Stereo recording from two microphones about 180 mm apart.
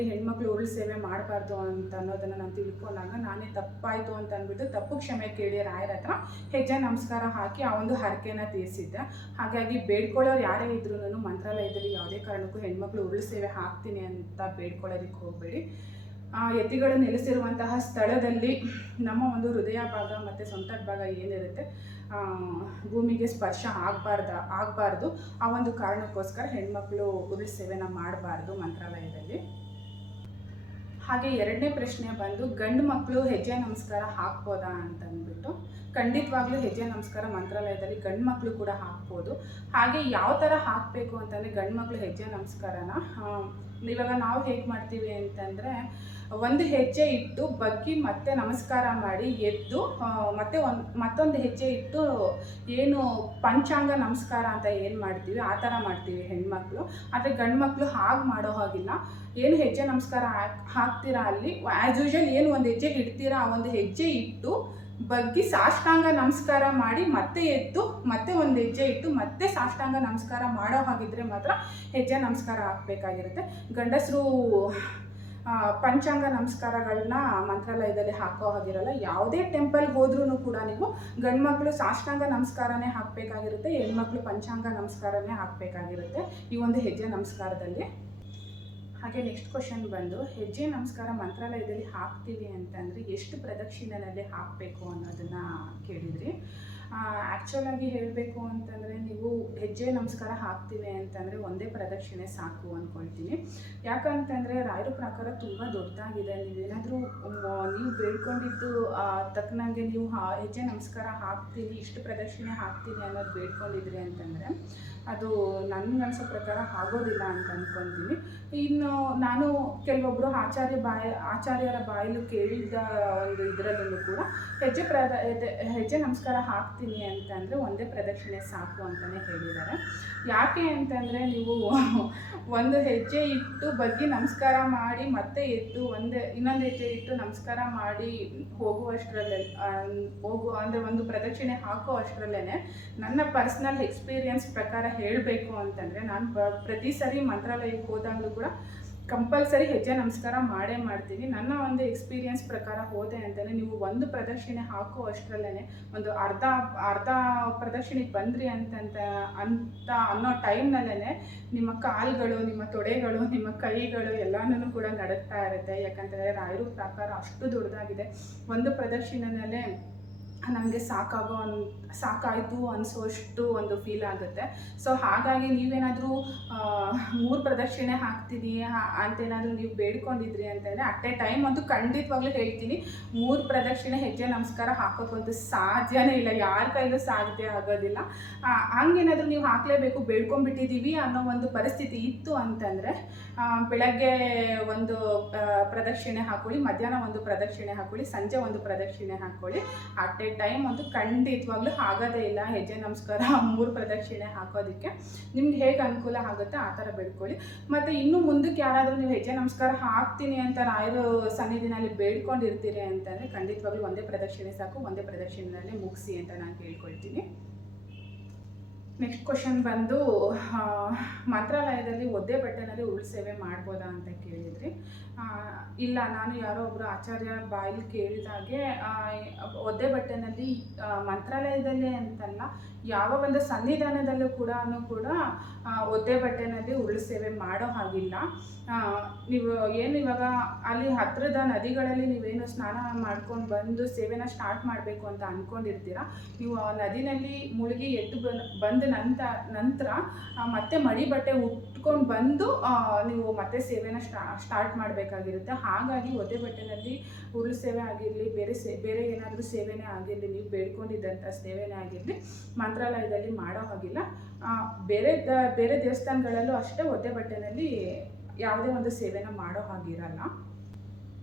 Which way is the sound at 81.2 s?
15° right (ahead or behind).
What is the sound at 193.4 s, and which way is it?
A woman's voice, 10° right (ahead or behind).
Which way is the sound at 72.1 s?
15° right (ahead or behind).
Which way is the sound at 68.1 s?
15° right (ahead or behind).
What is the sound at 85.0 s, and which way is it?
A woman's voice, 10° right (ahead or behind).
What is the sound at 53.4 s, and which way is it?
A woman's voice, 15° right (ahead or behind).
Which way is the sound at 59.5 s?
15° right (ahead or behind).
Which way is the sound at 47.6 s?
15° right (ahead or behind).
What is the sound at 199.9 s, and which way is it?
A woman's voice, 15° right (ahead or behind).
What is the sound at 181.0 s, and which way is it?
A woman's voice, 15° right (ahead or behind).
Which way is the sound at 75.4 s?
15° right (ahead or behind).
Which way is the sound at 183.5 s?
15° right (ahead or behind).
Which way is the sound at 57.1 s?
15° right (ahead or behind).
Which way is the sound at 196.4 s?
15° right (ahead or behind).